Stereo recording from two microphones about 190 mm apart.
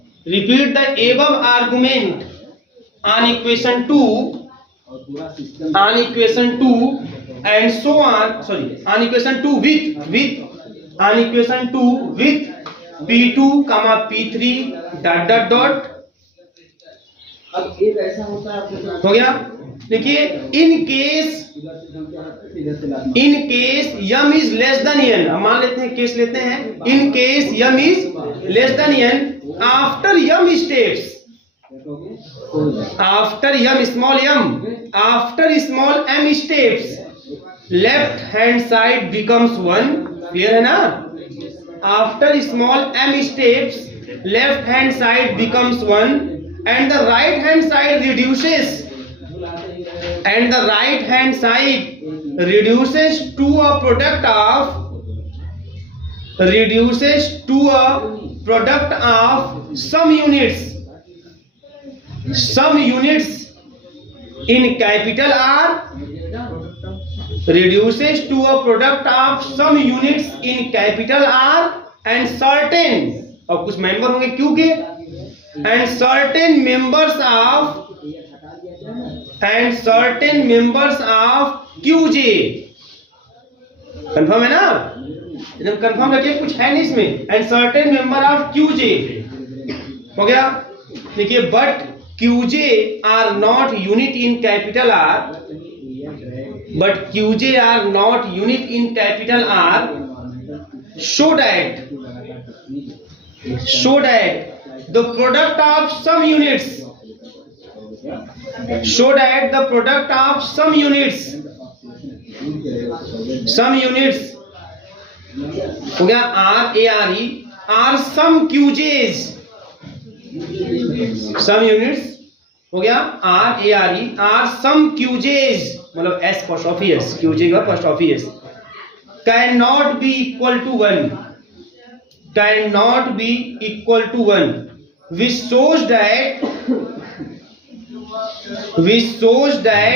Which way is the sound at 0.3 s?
35° left (ahead or behind).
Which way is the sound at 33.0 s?
60° right (ahead or behind).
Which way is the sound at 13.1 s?
55° right (ahead or behind).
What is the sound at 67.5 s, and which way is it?
A man's voice, 60° right (ahead or behind).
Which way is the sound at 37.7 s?
60° right (ahead or behind).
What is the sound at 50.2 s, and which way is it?
A man's voice, 60° right (ahead or behind).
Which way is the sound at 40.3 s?
60° right (ahead or behind).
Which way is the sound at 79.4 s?
55° right (ahead or behind).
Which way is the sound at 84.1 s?
60° right (ahead or behind).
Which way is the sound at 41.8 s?
60° right (ahead or behind).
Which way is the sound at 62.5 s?
65° right (ahead or behind).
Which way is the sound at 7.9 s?
55° right (ahead or behind).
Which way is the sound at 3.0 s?
40° left (ahead or behind).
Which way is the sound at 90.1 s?
60° right (ahead or behind).